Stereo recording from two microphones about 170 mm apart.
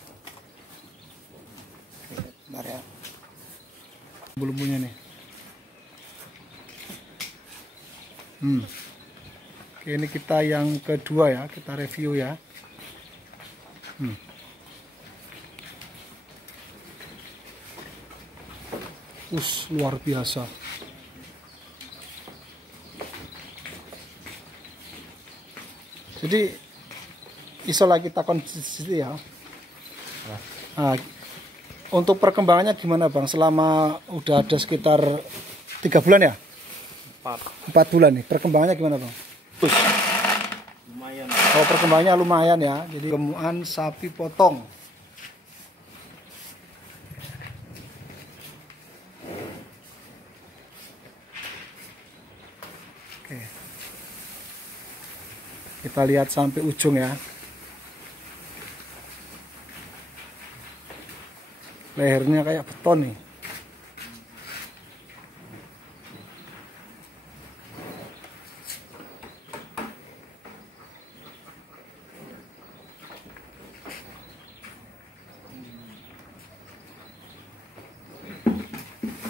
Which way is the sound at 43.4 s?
Centre (ahead or behind).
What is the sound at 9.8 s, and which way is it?
Speech, 10° right (ahead or behind).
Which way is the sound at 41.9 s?
20° right (ahead or behind).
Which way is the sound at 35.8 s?
50° right (ahead or behind).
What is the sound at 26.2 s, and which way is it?
Speech, 20° right (ahead or behind).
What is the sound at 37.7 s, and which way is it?
Speech, 65° right (ahead or behind).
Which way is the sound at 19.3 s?
25° right (ahead or behind).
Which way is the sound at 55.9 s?
15° right (ahead or behind).